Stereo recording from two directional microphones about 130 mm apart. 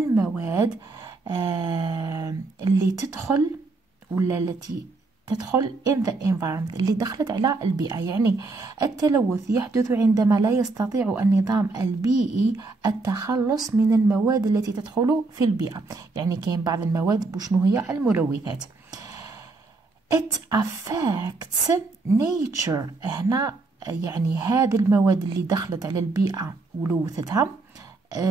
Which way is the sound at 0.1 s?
15° right (ahead or behind).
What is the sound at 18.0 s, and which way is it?
Speech, 10° right (ahead or behind).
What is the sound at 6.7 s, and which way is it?
A woman's voice, 30° right (ahead or behind).